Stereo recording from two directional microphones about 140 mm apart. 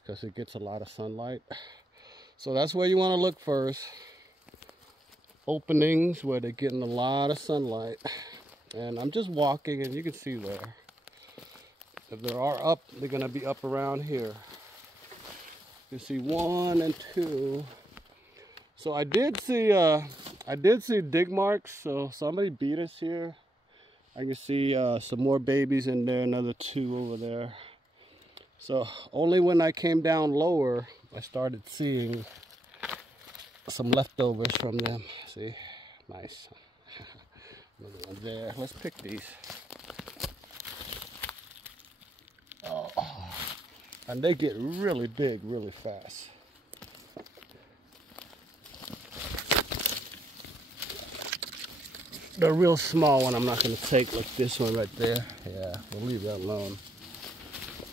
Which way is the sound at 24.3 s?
50° right (ahead or behind).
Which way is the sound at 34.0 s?
35° right (ahead or behind).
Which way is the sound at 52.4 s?
20° right (ahead or behind).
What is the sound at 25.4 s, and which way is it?
Speech, 25° right (ahead or behind).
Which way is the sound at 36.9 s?
30° right (ahead or behind).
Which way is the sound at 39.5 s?
Centre (ahead or behind).